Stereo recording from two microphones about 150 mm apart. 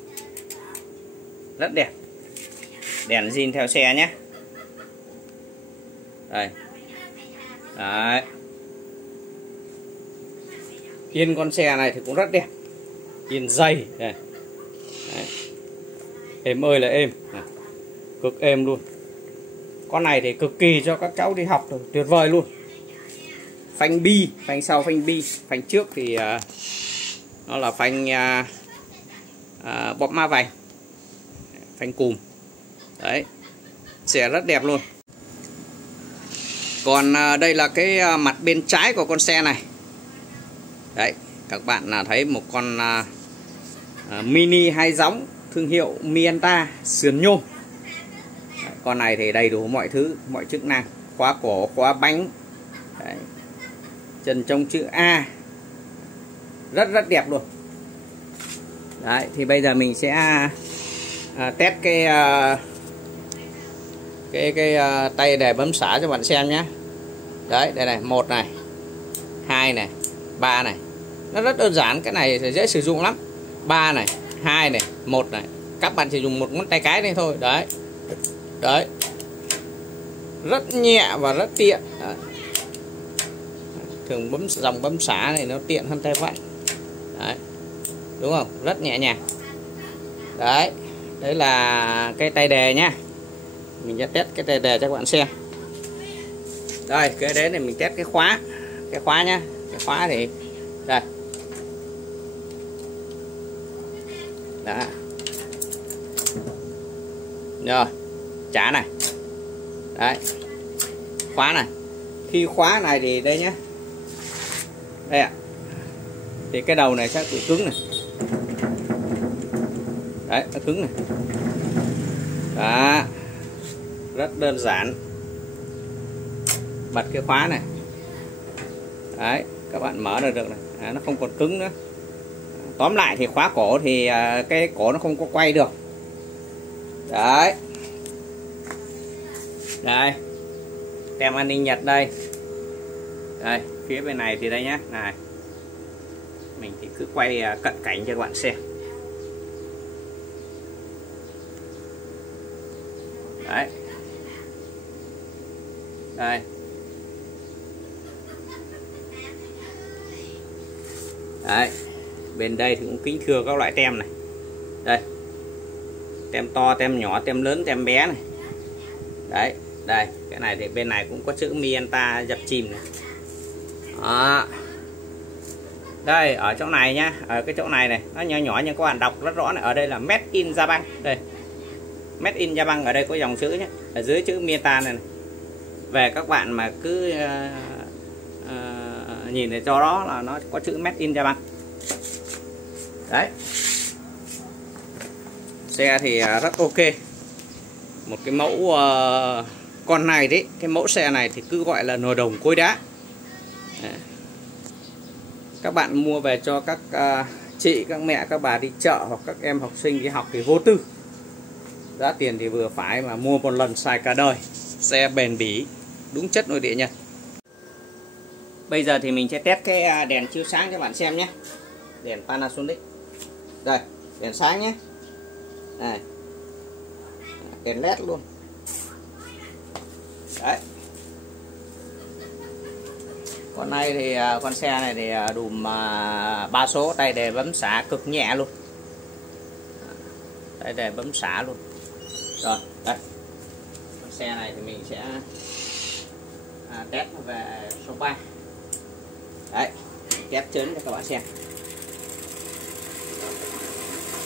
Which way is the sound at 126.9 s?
10° left (ahead or behind).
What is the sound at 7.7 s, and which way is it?
Speech, 10° left (ahead or behind).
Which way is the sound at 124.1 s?
5° left (ahead or behind).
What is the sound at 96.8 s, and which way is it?
Speech, 5° left (ahead or behind).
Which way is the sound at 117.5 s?
5° right (ahead or behind).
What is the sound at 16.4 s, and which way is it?
Speech, 5° left (ahead or behind).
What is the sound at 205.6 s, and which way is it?
Speech, centre (ahead or behind).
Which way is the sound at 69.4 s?
Centre (ahead or behind).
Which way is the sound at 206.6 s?
20° left (ahead or behind).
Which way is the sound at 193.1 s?
15° left (ahead or behind).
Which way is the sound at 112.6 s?
25° left (ahead or behind).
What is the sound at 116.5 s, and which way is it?
Speech, 5° left (ahead or behind).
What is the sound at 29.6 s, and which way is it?
Speech, 5° right (ahead or behind).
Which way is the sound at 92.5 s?
10° left (ahead or behind).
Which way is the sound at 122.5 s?
Centre (ahead or behind).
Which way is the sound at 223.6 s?
35° left (ahead or behind).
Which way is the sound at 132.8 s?
Centre (ahead or behind).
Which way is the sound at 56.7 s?
15° left (ahead or behind).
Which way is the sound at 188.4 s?
5° left (ahead or behind).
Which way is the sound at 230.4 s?
60° left (ahead or behind).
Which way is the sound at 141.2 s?
15° left (ahead or behind).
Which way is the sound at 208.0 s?
15° left (ahead or behind).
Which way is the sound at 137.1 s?
Centre (ahead or behind).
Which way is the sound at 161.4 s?
15° left (ahead or behind).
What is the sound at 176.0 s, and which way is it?
Speech, centre (ahead or behind).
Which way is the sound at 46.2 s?
15° left (ahead or behind).